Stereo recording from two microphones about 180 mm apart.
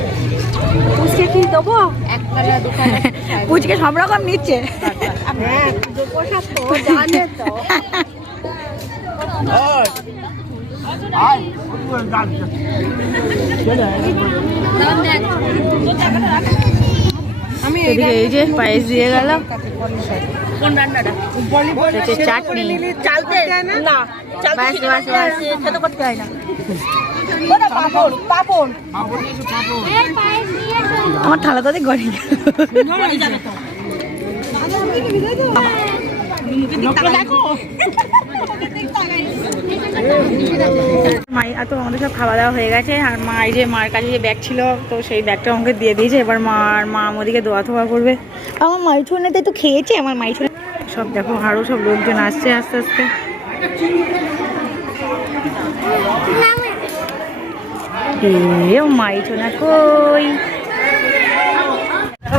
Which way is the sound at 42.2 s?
10° left (ahead or behind).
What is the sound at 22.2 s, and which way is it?
Speech, 5° right (ahead or behind).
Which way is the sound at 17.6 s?
55° right (ahead or behind).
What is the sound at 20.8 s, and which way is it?
Speech, 55° right (ahead or behind).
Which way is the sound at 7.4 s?
10° right (ahead or behind).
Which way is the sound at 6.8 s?
30° right (ahead or behind).